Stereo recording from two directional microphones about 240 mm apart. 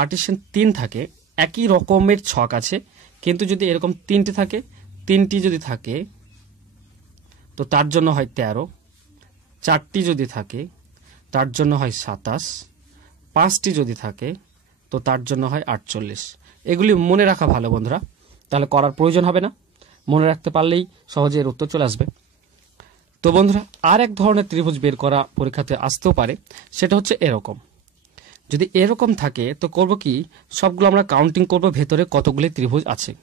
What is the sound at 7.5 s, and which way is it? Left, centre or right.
Speech, right.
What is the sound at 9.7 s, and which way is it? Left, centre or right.
Speech, right.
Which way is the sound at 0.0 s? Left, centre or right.
Right.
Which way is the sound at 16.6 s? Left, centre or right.
Right.